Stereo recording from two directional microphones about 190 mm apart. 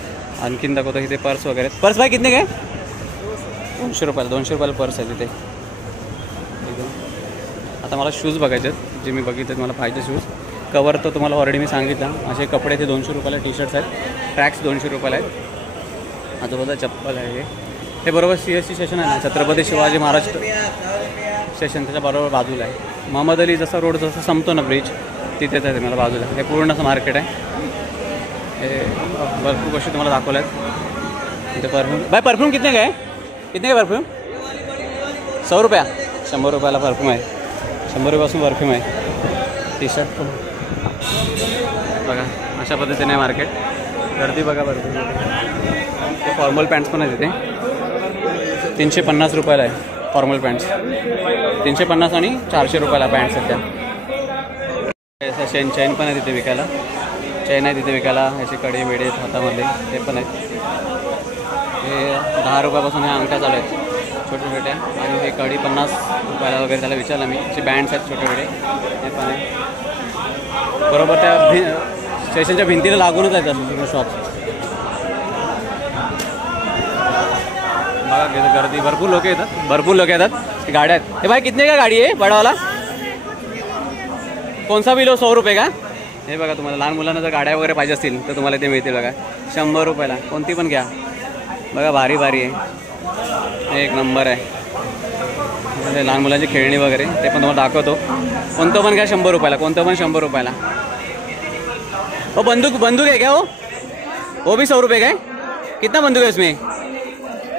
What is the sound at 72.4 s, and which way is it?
Speech, 20° left (ahead or behind).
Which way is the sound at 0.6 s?
Centre (ahead or behind).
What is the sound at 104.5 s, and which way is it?
A man's voice, 10° right (ahead or behind).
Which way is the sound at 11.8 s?
20° left (ahead or behind).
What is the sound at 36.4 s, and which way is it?
A man's voice, 15° right (ahead or behind).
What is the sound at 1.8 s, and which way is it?
Speech, 15° left (ahead or behind).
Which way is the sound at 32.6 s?
10° right (ahead or behind).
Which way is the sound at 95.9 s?
5° left (ahead or behind).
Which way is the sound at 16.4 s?
20° left (ahead or behind).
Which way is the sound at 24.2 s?
Centre (ahead or behind).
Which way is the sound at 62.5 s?
5° left (ahead or behind).